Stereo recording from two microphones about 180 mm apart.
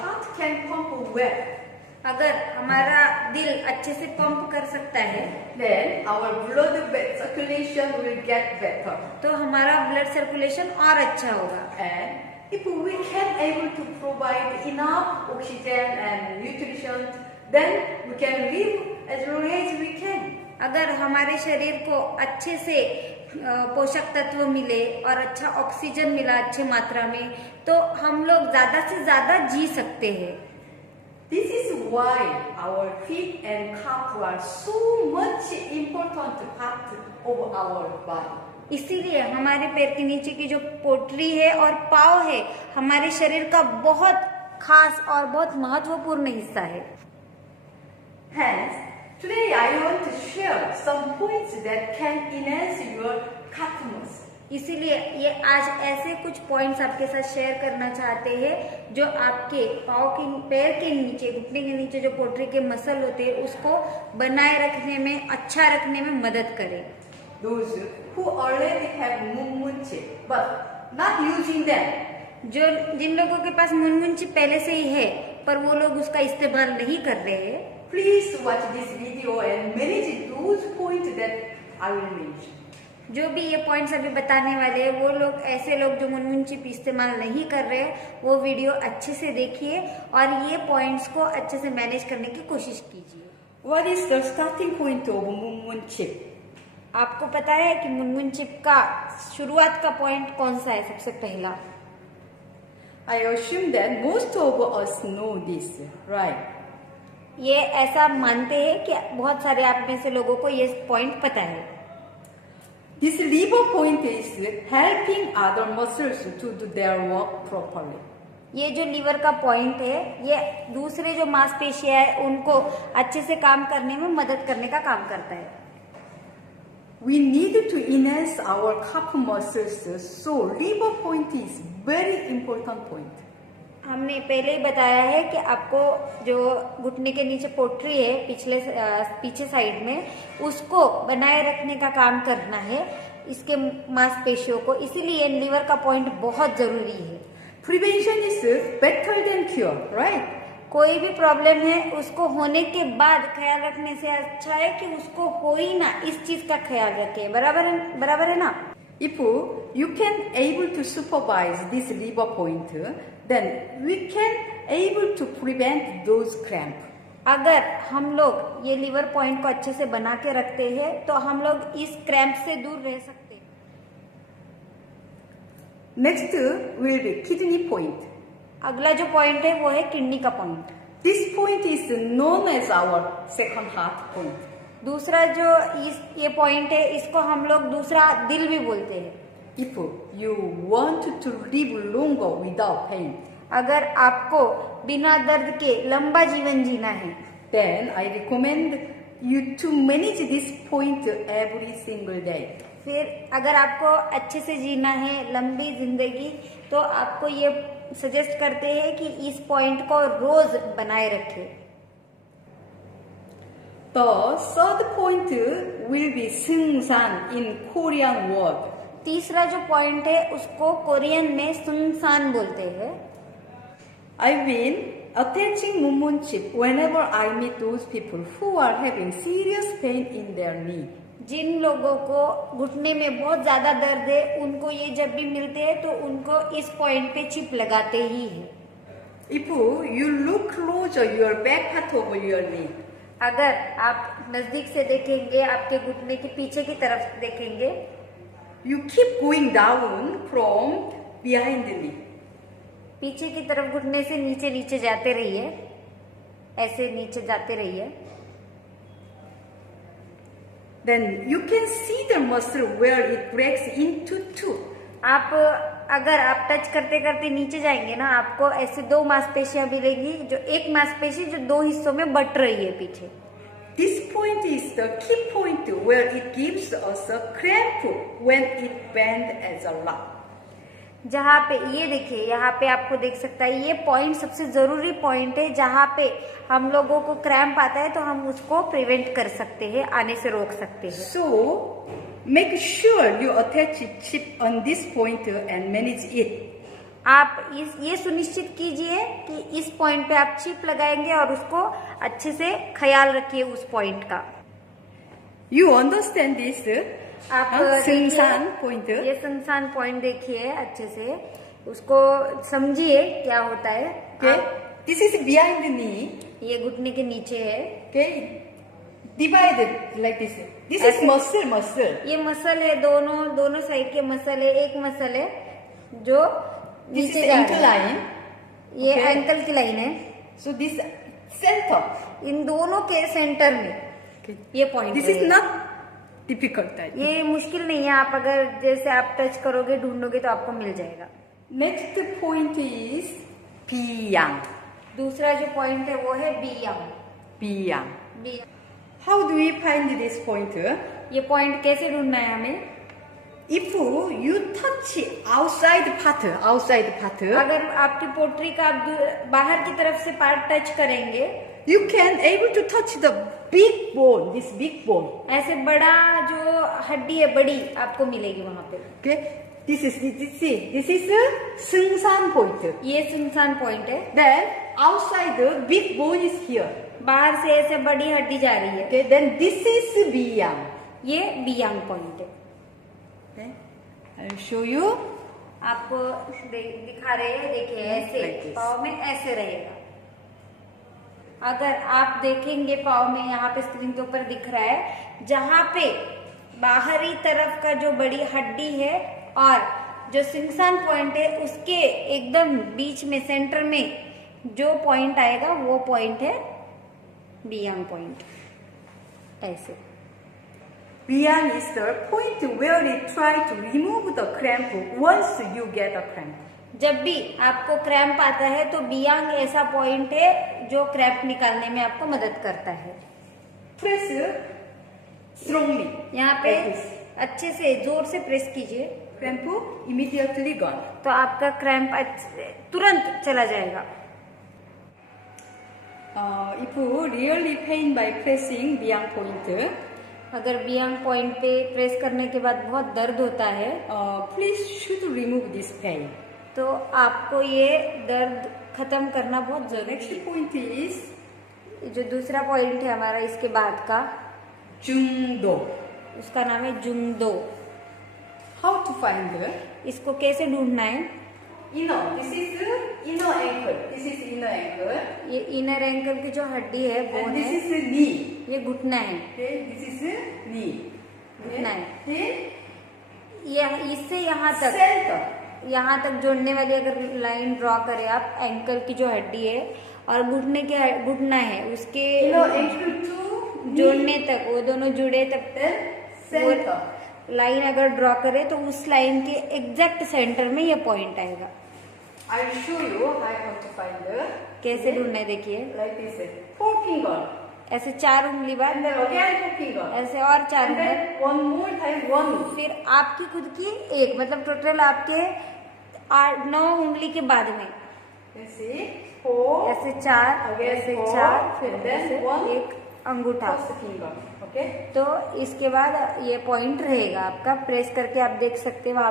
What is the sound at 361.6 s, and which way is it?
A woman's voice, 50° right (ahead or behind).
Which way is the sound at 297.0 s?
Centre (ahead or behind).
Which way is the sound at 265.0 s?
15° left (ahead or behind).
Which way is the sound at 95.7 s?
30° left (ahead or behind).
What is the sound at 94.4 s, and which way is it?
A woman's voice, 40° left (ahead or behind).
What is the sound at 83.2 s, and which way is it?
A man's voice, 60° right (ahead or behind).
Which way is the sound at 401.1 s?
40° right (ahead or behind).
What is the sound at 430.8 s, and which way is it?
A woman's voice, 10° right (ahead or behind).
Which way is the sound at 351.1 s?
30° left (ahead or behind).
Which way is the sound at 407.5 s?
40° right (ahead or behind).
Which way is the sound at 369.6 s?
40° right (ahead or behind).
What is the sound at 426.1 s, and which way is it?
A woman's voice, 40° right (ahead or behind).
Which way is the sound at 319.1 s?
50° left (ahead or behind).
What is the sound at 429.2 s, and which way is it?
A woman's voice, 55° left (ahead or behind).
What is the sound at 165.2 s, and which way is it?
A woman's voice, 25° left (ahead or behind).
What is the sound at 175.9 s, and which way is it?
A woman's voice, 15° left (ahead or behind).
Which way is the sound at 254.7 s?
Centre (ahead or behind).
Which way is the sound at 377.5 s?
30° left (ahead or behind).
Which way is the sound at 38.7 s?
60° right (ahead or behind).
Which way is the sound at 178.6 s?
25° right (ahead or behind).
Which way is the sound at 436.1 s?
40° left (ahead or behind).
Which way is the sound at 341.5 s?
25° left (ahead or behind).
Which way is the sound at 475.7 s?
20° right (ahead or behind).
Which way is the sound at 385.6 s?
45° left (ahead or behind).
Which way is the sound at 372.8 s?
30° left (ahead or behind).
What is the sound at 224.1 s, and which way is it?
A woman's voice, 30° left (ahead or behind).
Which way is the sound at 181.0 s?
20° left (ahead or behind).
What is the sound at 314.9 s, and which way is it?
A woman's voice, 55° left (ahead or behind).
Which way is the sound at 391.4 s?
25° right (ahead or behind).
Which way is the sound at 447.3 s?
35° right (ahead or behind).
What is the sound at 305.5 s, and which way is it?
A man's voice, 55° left (ahead or behind).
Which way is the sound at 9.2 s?
60° right (ahead or behind).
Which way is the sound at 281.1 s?
15° left (ahead or behind).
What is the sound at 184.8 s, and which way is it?
A man's voice, 25° right (ahead or behind).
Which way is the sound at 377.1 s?
30° left (ahead or behind).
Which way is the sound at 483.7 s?
40° right (ahead or behind).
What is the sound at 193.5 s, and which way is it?
A woman's voice, 20° right (ahead or behind).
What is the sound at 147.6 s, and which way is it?
A woman's voice, 20° left (ahead or behind).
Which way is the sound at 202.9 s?
20° right (ahead or behind).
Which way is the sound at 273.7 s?
75° left (ahead or behind).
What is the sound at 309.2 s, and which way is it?
A woman's voice, 10° right (ahead or behind).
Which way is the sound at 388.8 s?
25° left (ahead or behind).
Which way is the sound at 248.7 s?
70° left (ahead or behind).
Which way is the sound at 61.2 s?
65° right (ahead or behind).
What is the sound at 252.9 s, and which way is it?
A woman's voice, 20° left (ahead or behind).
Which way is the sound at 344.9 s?
30° right (ahead or behind).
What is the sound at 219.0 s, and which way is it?
A man's voice, 20° right (ahead or behind).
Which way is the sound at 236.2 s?
35° right (ahead or behind).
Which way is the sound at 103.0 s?
25° left (ahead or behind).